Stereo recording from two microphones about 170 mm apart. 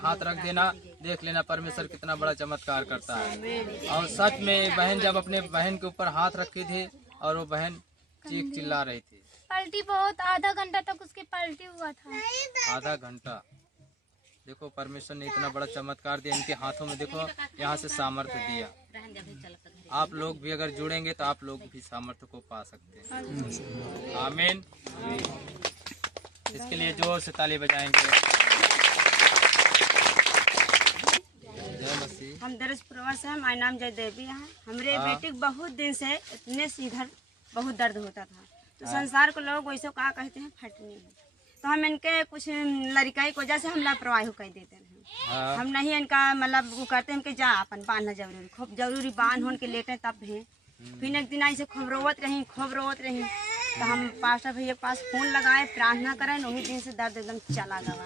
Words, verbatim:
हाथ रख देना, देख लेना परमेश्वर कितना बड़ा चमत्कार करता है। और सच में बहन जब अपने बहन के ऊपर हाथ रखे थे और वो बहन चीख चिल्ला रही थी। पलटी बहुत आधा घंटा तक उसके पलटी हुआ था। आधा घंटा। देखो परमेश्वर ने इतना बड़ा चमत्कार दिया इनके हाथों में। देखो यहाँ से सामर्थ्य दिया। आप लोग भी अगर जुड़ेंगे तो आप लोग भी सामर्थ्य को पा सकते हैं। आमीन। इसके लिए जोर से ताली बजाएंगे। हम दरजपुरवा से, हमारा नाम जय देवी है। हमारे बेटे बहुत दिन से इतने से इधर बहुत दर्द होता था, तो संसार को लोग वैसे क्या कहते हैं फटनी है, तो हम इनके कुछ लड़काई को वजह से हम लापरवाही कर देते हैं। हम नहीं इनका मतलब वो करते हैं कि जा अपन बांधना जरूरी, खूब जरूरी बांध होन के लेटे तब है। फिर एक दिन ऐसे खूब रोवत रही खूब रोवत रही तो हम पास्टर भैया के पास फोन लगाए, प्रार्थना करें, वही दिन से दर्द एकदम चला गया।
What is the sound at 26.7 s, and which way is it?
A man's voice, 15° right (ahead or behind).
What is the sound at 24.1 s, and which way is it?
A man's voice, 20° right (ahead or behind).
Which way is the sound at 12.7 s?
15° right (ahead or behind).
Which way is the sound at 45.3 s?
15° right (ahead or behind).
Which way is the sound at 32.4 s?
15° left (ahead or behind).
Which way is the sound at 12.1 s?
90° left.